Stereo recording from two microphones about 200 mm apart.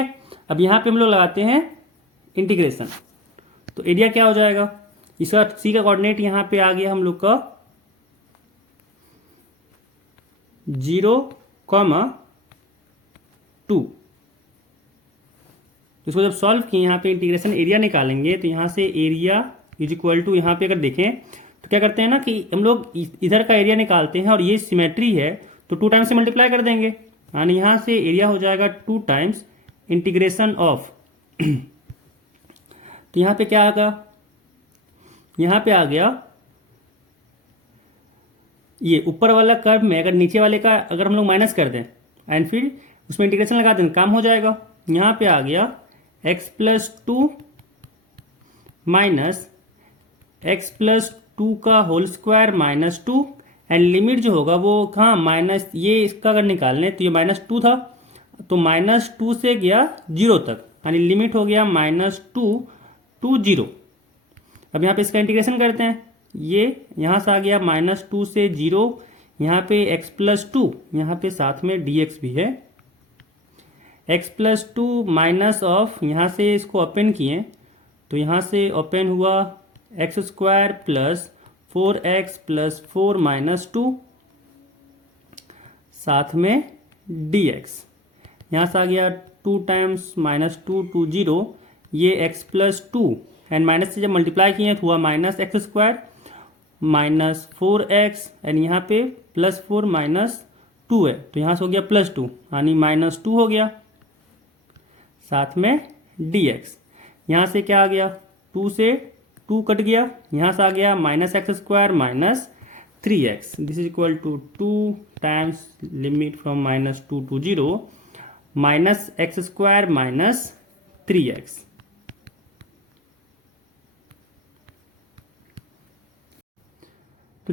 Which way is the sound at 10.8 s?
30° right (ahead or behind).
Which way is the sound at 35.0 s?
35° right (ahead or behind).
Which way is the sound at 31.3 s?
40° right (ahead or behind).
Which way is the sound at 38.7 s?
35° right (ahead or behind).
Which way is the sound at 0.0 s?
25° right (ahead or behind).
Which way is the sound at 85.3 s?
35° right (ahead or behind).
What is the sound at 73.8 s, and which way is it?
Speech, 35° right (ahead or behind).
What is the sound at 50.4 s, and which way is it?
Speech, 35° right (ahead or behind).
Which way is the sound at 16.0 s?
30° right (ahead or behind).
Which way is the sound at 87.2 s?
35° right (ahead or behind).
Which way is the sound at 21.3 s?
40° right (ahead or behind).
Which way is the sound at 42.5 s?
40° right (ahead or behind).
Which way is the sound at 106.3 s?
35° right (ahead or behind).